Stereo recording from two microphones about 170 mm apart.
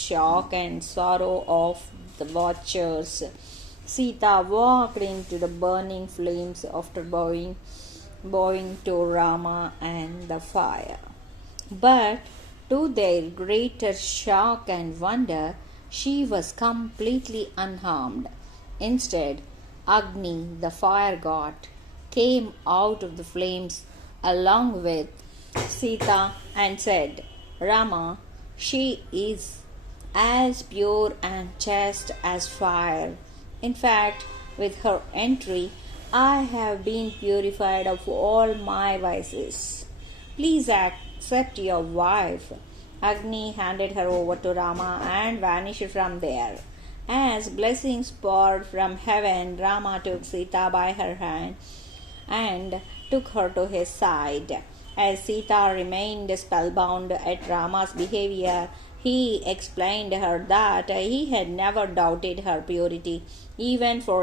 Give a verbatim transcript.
shock and sorrow of the watchers. Sita walked into the burning flames after bowing, bowing to Rama and the fire. But to their greater shock and wonder, she was completely unharmed. Instead, Agni, the fire god, came out of the flames along with Sita and said, Rama, she is as pure and chaste as fire. In fact, with her entry, I have been purified of all my vices. Please accept your wife. Agni handed her over to Rama and vanished from there. As blessings poured from heaven, Rama took Sita by her hand and took her to his side. As Sita remained spellbound at Rama's behavior, he explained to her that he had never doubted her purity, even for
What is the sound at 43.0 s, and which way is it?
A woman's voice, 30° right (ahead or behind).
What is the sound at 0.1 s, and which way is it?
A woman's voice, 35° right (ahead or behind).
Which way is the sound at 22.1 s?
30° right (ahead or behind).